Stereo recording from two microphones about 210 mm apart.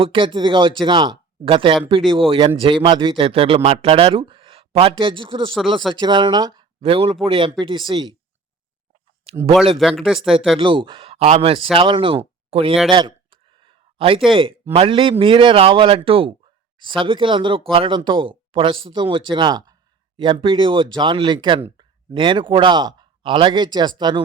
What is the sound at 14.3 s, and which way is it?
Speech, 25° right (ahead or behind).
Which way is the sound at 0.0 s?
25° right (ahead or behind).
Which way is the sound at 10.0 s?
Centre (ahead or behind).